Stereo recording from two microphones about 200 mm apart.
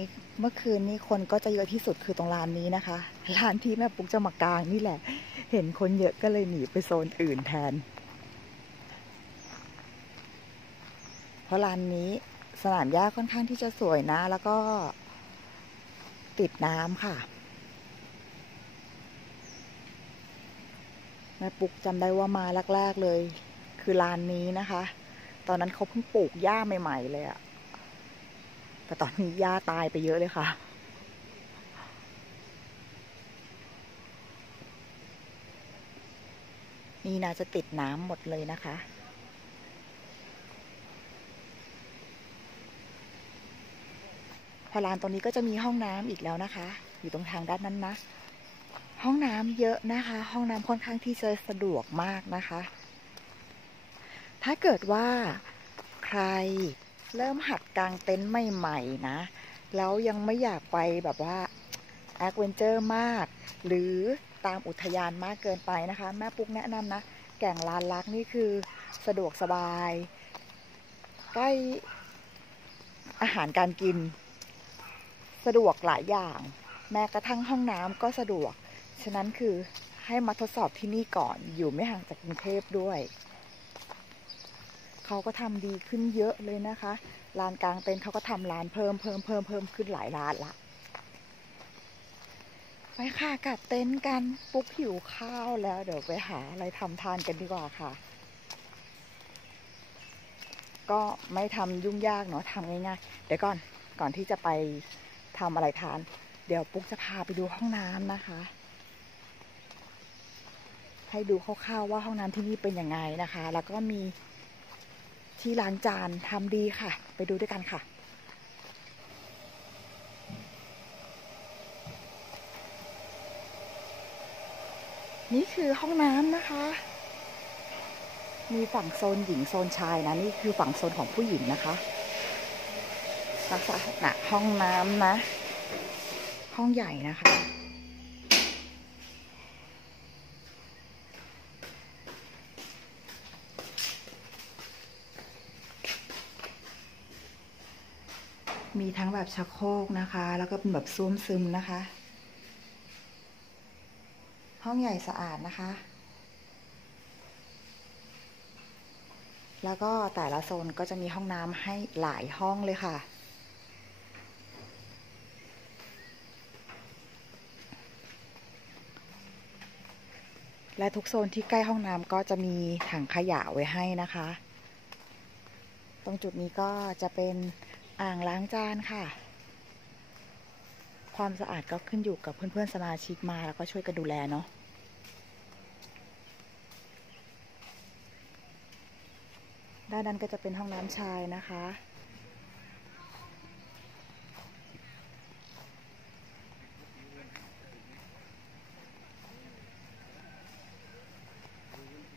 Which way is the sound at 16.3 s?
20° left (ahead or behind).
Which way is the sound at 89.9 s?
5° left (ahead or behind).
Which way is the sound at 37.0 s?
Centre (ahead or behind).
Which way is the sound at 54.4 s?
5° left (ahead or behind).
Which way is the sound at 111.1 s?
15° left (ahead or behind).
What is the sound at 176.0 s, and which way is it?
Speech, 20° left (ahead or behind).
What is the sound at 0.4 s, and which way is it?
Speech, 20° left (ahead or behind).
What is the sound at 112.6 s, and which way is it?
Speech, 10° left (ahead or behind).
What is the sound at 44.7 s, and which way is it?
Speech, centre (ahead or behind).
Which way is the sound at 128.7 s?
10° right (ahead or behind).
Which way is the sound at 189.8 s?
15° right (ahead or behind).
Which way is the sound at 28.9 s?
15° right (ahead or behind).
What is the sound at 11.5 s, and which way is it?
Speech, 25° left (ahead or behind).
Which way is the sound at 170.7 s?
Centre (ahead or behind).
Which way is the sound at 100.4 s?
10° left (ahead or behind).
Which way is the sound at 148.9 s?
5° left (ahead or behind).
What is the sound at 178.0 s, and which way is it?
Speech, 5° left (ahead or behind).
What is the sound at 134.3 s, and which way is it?
Speech, 10° right (ahead or behind).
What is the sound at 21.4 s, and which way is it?
Speech, 20° left (ahead or behind).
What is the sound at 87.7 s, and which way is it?
Speech, 5° left (ahead or behind).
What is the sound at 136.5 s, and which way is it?
Speech, 5° left (ahead or behind).